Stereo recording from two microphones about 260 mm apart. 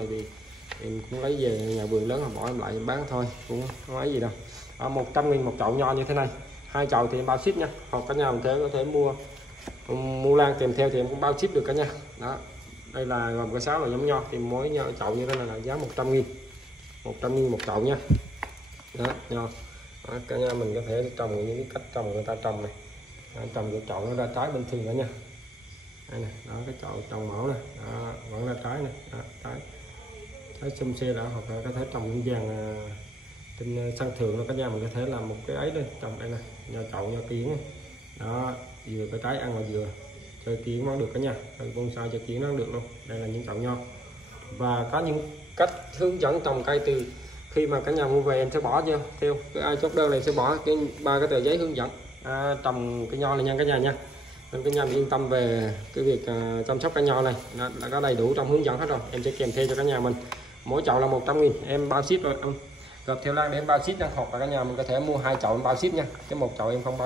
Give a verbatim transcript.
thì em cũng lấy về nhà vườn lớn họ bỏ em lại em bán thôi, cũng không lấy gì đâu. À, một trăm nghìn một chậu nho như thế này, hai chậu thì em bao ship nha, hoặc cả nhà mình thế có thể mua mua lan kèm theo thì em cũng bao ship được cả nhà. Đó, đây là gồm cái sáu loại giống nho thì mỗi nho chậu như thế này là giá một trăm nghìn, một trăm nghìn một chậu nha. Đó, nho đó, cả nhà mình có thể trồng những cái cách trồng người ta trồng này. Đó, trồng cái chậu nó ra trái bình thường cả nha. Đây này, đó cái chậu trồng mẫu này, đó, vẫn ra trái này, đó, trái trái xum xe đã, hoặc là có thể trồng như vàng trên sân thượng nó cả nhà mình có thể làm một cái ấy đây, trồng đây này, nho chậu nho kiến này. Đó, vừa cái trái ăn mà vừa chơi kiến nó được cả nhà, bonsai cho kiến nó được luôn. Đây là những chậu nho và có những cách hướng dẫn trồng cây từ khi mà cả nhà mua về em sẽ bỏ vô theo cái ai chốt đơn này sẽ bỏ cái ba cái tờ giấy hướng dẫn à, trồng cái nho này nha cả nhà nha, nên cả nhà mình yên tâm về cái việc uh, chăm sóc cây nho này là, là có đầy đủ trong hướng dẫn hết rồi. Em sẽ kèm theo cho cả nhà mình, mỗi chậu là một trăm nghìn em bao ship rồi, um, cập theo lan để em bao ship nha, hoặc là cả nhà mình có thể mua hai chậu em bao ship nha, cái một chậu em không bao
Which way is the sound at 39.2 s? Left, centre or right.
Centre.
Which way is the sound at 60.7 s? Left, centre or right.
Centre.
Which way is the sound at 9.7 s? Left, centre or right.
Centre.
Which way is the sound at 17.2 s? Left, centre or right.
Centre.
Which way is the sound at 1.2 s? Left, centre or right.
Centre.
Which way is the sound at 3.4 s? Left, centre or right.
Centre.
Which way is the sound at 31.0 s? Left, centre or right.
Centre.